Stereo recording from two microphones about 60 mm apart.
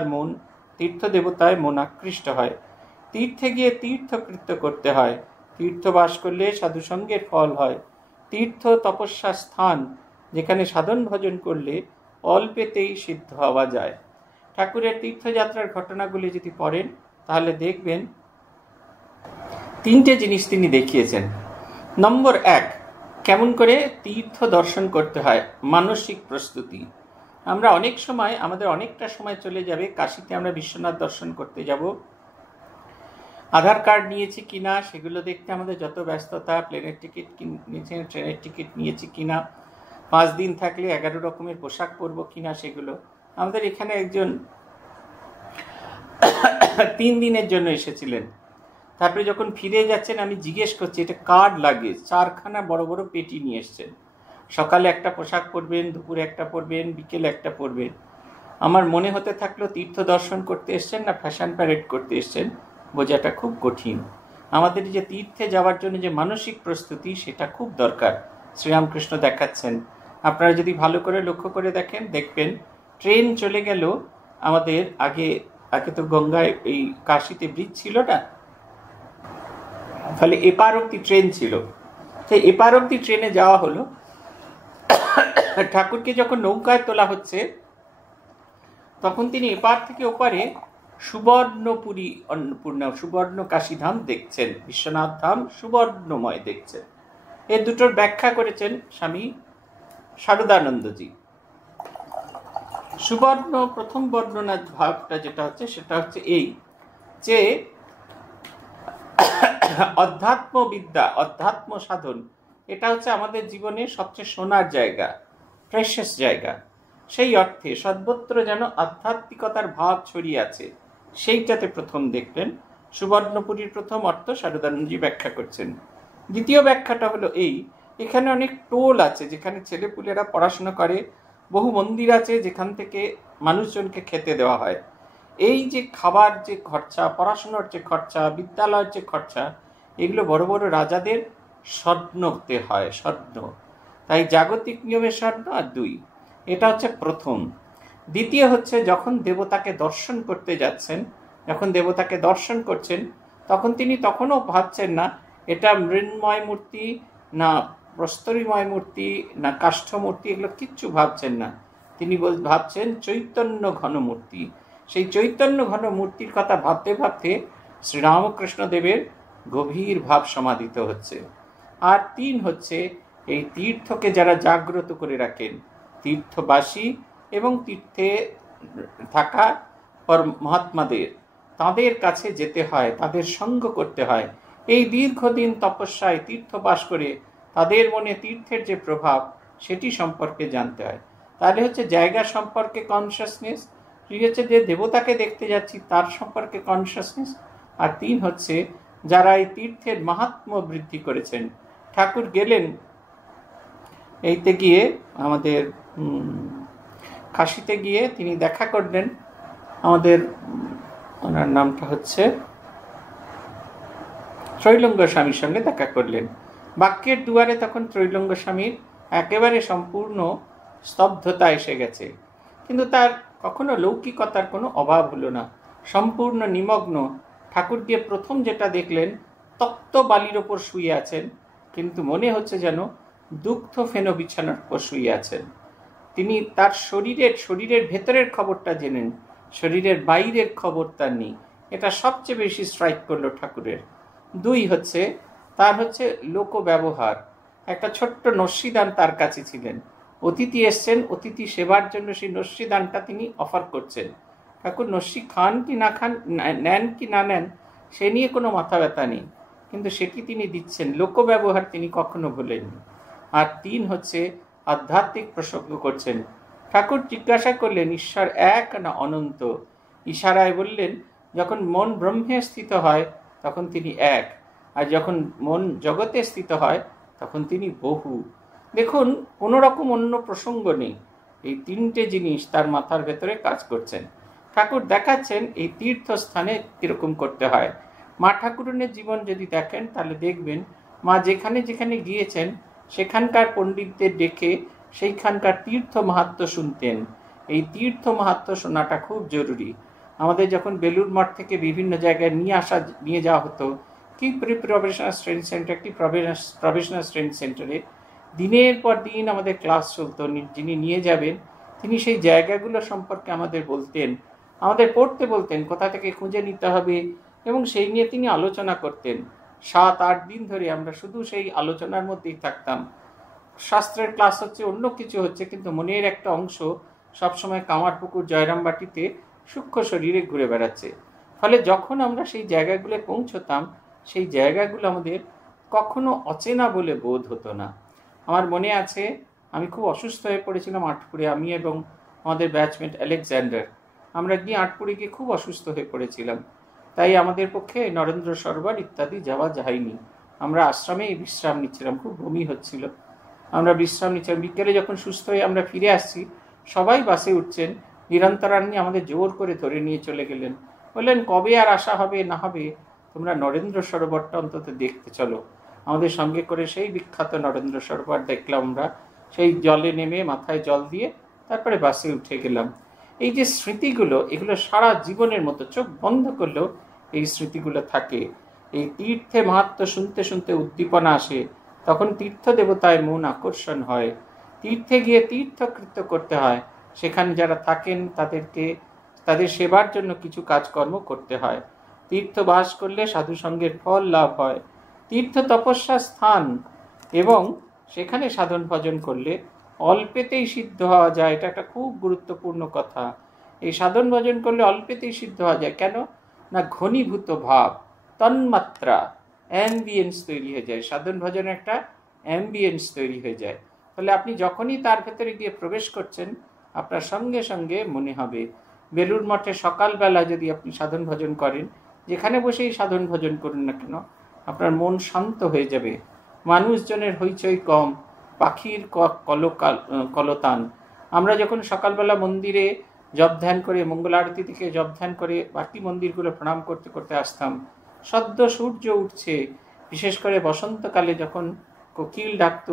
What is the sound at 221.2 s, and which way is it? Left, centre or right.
Speech, left.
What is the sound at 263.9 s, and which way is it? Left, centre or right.
Speech, left.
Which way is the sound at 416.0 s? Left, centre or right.
Centre.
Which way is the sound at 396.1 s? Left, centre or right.
Left.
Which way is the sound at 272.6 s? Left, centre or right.
Left.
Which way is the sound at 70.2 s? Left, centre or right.
Left.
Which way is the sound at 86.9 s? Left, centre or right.
Left.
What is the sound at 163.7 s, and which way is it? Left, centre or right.
Speech, left.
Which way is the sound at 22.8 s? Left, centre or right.
Left.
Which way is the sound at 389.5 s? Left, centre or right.
Left.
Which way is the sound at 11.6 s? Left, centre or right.
Left.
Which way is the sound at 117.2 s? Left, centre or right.
Left.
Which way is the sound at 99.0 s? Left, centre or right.
Centre.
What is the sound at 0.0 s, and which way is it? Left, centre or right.
Speech, left.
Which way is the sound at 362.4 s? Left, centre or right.
Right.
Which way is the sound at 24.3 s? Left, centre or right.
Left.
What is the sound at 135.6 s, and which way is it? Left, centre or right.
Speech, left.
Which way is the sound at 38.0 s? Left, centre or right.
Left.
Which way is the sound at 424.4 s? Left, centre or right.
Left.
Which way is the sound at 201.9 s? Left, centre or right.
Left.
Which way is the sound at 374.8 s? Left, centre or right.
Centre.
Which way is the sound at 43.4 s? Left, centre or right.
Left.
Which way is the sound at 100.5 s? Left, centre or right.
Left.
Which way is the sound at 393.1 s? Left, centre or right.
Left.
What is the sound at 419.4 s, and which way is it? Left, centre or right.
Speech, left.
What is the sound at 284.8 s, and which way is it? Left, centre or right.
Speech, left.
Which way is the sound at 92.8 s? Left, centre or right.
Left.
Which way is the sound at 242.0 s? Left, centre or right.
Centre.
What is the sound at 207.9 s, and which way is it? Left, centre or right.
Speech, left.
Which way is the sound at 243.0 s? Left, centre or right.
Centre.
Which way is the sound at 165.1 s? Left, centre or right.
Left.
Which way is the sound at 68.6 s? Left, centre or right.
Left.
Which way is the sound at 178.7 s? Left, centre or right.
Centre.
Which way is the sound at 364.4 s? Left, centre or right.
Left.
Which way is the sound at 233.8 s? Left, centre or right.
Left.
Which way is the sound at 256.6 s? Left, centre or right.
Left.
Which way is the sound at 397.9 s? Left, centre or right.
Left.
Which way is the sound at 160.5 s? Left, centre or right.
Left.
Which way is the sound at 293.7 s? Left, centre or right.
Left.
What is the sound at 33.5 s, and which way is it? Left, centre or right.
Speech, left.